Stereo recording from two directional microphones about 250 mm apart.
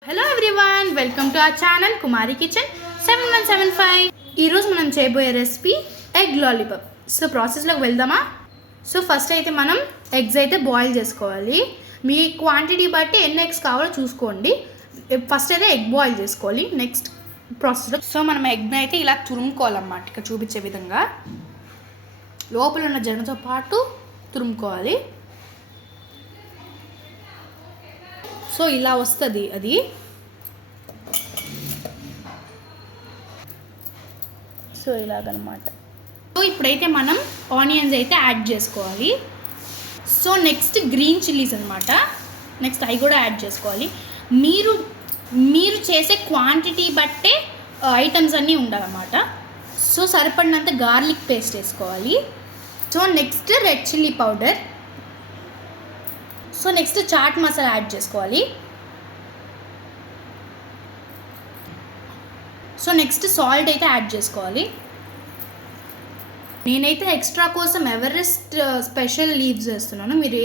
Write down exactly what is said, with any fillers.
Hello everyone, welcome to our channel Kumari kitchen seven one seven five. ఈరోజు మనం చేయబోయే recipe egg lollipop. So ప్రాసెస్లోకి వెళ్దామా? So first అయితే మనం ఎగ్స్ అయితే బాయిల్ చేసుకోవాలి. మీ క్వాంటిటీ బట్టి ఎన్ని ఎగ్స్ కావాలో చూసుకోండి. ఫస్ట్ అయితే ఎగ్ బాయిల్ చేసుకోవాలి. నెక్స్ట్ ప్రాసెస్లో సో మనం ఎగ్ని అయితే ఇలా తురుముకోవాలన్నమాట. ఇక్కడ చూపించే విధంగా లోపల ఉన్న జనతో పాటు తురుముకోవాలి. సో ఇలా వస్తుంది అది. సో ఇలాగనమాట. సో ఇప్పుడైతే మనం ఆనియన్స్ అయితే యాడ్ చేసుకోవాలి. సో నెక్స్ట్ గ్రీన్ చిల్లీస్ అనమాట. నెక్స్ట్ అవి కూడా యాడ్ చేసుకోవాలి. మీరు మీరు చేసే క్వాంటిటీ బట్టే ఐటమ్స్ అన్నీ ఉండాలన్నమాట. సో సరిపడినంత గార్లిక్ పేస్ట్ వేసుకోవాలి. So next red chilli powder. So next chaat masala add చేసుకోవాలి. సో నెక్స్ట్ సాల్ట్ అయితే యాడ్ చేసుకోవాలి. నేనైతే ఎక్స్ట్రా కోసం ఎవరెస్ట్ స్పెషల్ లీవ్స్ వేస్తున్నాను. మీరు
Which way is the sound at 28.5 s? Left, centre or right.
Centre.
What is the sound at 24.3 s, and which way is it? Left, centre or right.
A woman's voice, centre.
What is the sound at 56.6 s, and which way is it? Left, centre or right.
A woman's voice, centre.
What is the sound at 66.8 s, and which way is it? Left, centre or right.
A woman's voice, centre.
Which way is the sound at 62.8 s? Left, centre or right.
Centre.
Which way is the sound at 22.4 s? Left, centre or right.
Centre.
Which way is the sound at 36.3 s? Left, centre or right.
Right.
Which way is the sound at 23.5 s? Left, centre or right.
Centre.